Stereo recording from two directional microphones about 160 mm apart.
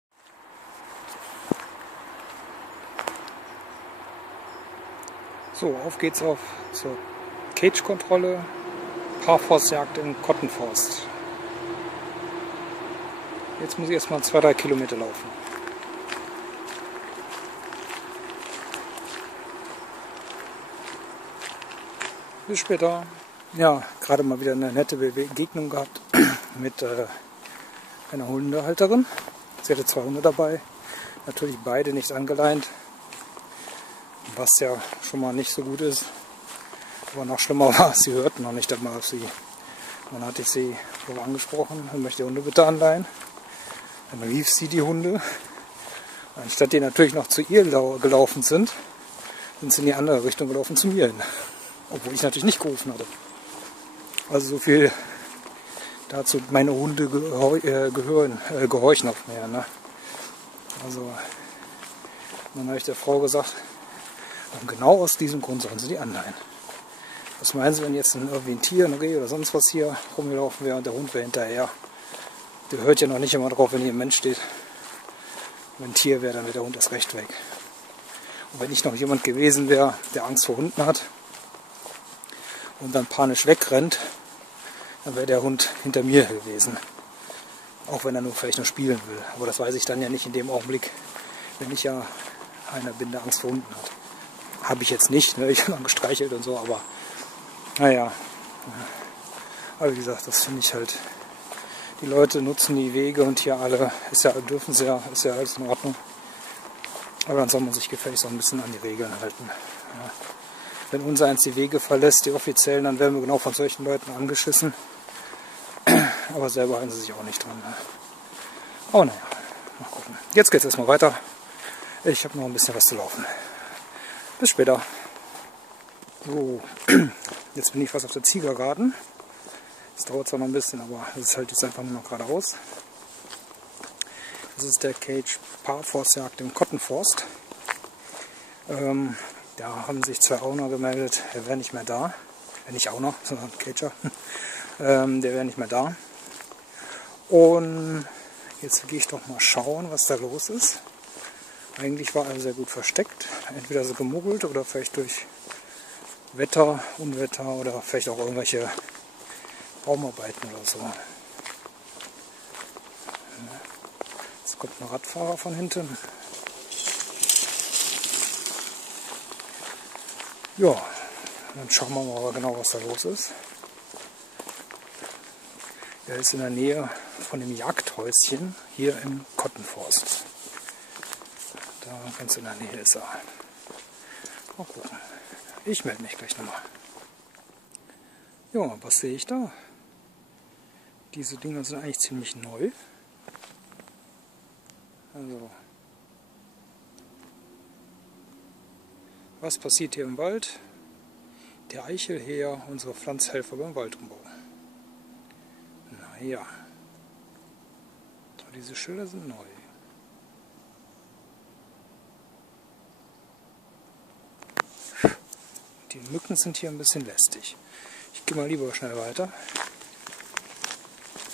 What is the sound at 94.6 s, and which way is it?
Speech, 20° left (ahead or behind).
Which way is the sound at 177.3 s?
10° left (ahead or behind).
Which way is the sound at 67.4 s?
20° left (ahead or behind).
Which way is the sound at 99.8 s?
15° left (ahead or behind).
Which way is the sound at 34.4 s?
20° left (ahead or behind).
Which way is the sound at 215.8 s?
10° left (ahead or behind).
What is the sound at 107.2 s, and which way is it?
Speech, 20° left (ahead or behind).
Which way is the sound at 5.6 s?
10° right (ahead or behind).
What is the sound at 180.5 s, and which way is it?
Walk, 10° left (ahead or behind).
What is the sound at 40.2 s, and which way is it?
Speech, 25° left (ahead or behind).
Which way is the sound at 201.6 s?
Centre (ahead or behind).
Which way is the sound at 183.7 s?
15° left (ahead or behind).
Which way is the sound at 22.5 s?
Centre (ahead or behind).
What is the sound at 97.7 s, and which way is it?
Speech, 15° left (ahead or behind).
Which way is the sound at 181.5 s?
10° left (ahead or behind).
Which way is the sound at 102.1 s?
20° left (ahead or behind).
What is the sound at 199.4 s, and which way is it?
Speech, centre (ahead or behind).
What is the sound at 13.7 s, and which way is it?
Speech, 5° right (ahead or behind).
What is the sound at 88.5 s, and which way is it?
Speech, 25° left (ahead or behind).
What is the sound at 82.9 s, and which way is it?
Speech, 25° left (ahead or behind).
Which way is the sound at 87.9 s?
20° left (ahead or behind).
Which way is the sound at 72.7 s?
25° left (ahead or behind).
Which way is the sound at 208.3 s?
Centre (ahead or behind).